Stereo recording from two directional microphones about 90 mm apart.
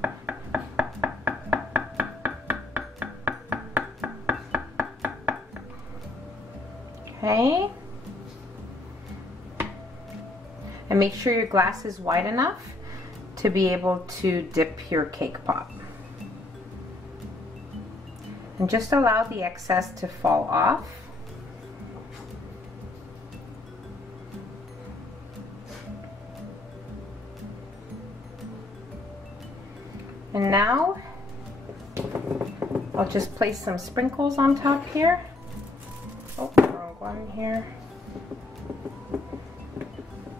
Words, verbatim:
Okay. And make sure your glass is wide enough to be able to dip your cake pop. And just allow the excess to fall off. And now I'll just place some sprinkles on top here. Oh, wrong one here.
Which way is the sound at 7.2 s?
35° right (ahead or behind).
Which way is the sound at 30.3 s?
35° right (ahead or behind).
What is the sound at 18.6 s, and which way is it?
Speech, 40° right (ahead or behind).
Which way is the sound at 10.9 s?
35° right (ahead or behind).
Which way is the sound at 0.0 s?
15° right (ahead or behind).